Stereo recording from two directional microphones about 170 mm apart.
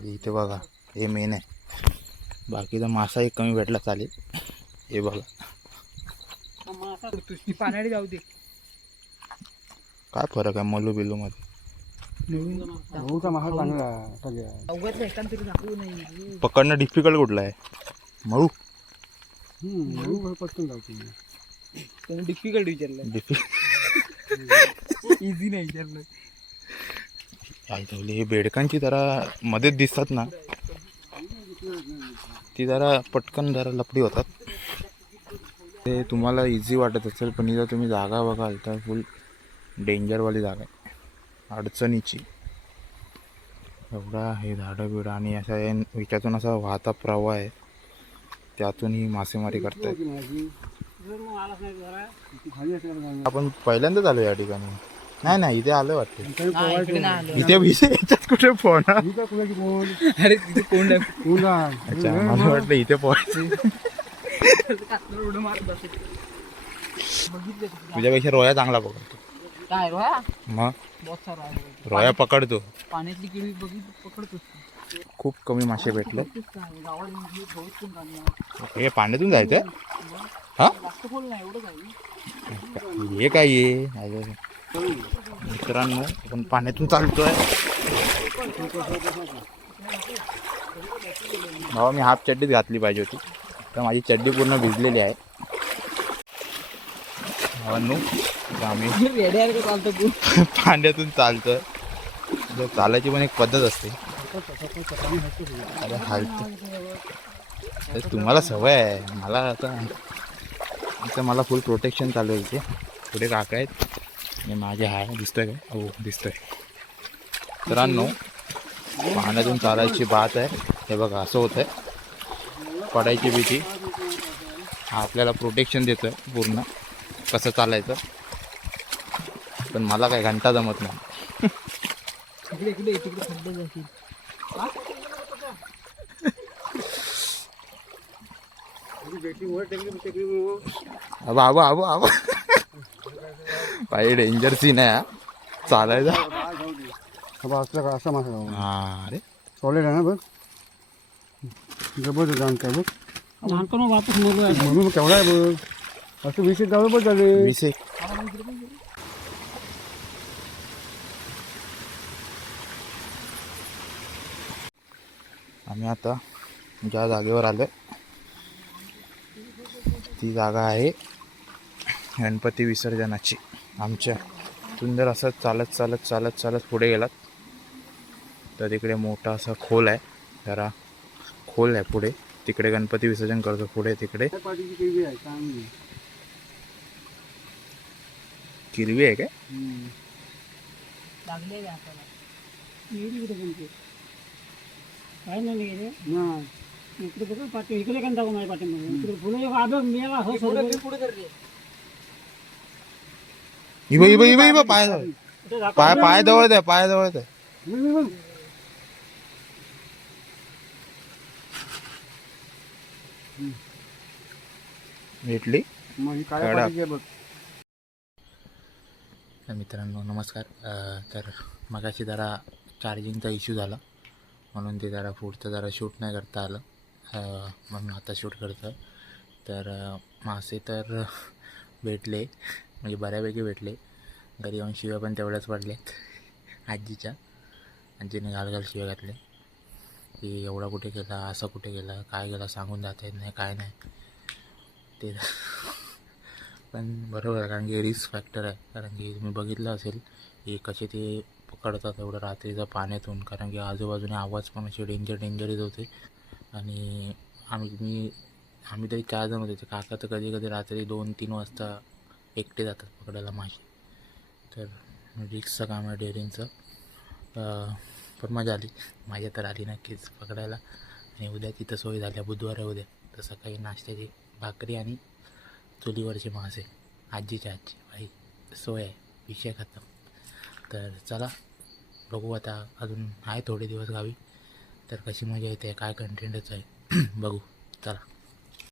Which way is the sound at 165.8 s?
15° right (ahead or behind).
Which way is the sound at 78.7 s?
35° right (ahead or behind).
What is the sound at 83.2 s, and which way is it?
Speech, 40° right (ahead or behind).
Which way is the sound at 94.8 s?
25° right (ahead or behind).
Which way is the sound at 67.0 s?
20° right (ahead or behind).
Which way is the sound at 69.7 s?
10° right (ahead or behind).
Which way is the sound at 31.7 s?
25° right (ahead or behind).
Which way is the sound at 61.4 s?
35° left (ahead or behind).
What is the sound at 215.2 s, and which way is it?
Speech, 15° right (ahead or behind).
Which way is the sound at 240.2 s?
20° right (ahead or behind).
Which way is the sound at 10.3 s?
20° right (ahead or behind).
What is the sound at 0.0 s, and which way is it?
Speech, 25° right (ahead or behind).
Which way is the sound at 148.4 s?
10° right (ahead or behind).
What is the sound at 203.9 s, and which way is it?
Speech, 25° right (ahead or behind).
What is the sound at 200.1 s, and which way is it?
Speech, 25° right (ahead or behind).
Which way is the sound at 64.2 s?
15° right (ahead or behind).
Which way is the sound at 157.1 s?
25° left (ahead or behind).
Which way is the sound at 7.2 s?
85° right.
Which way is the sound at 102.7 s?
15° right (ahead or behind).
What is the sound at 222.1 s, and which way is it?
Speech, 15° right (ahead or behind).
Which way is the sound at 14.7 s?
80° right.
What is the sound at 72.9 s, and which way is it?
Speech, 5° right (ahead or behind).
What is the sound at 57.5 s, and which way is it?
Speech, 15° right (ahead or behind).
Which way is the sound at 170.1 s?
20° right (ahead or behind).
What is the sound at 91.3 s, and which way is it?
Trickle, 30° right (ahead or behind).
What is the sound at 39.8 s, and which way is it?
Speech, 15° right (ahead or behind).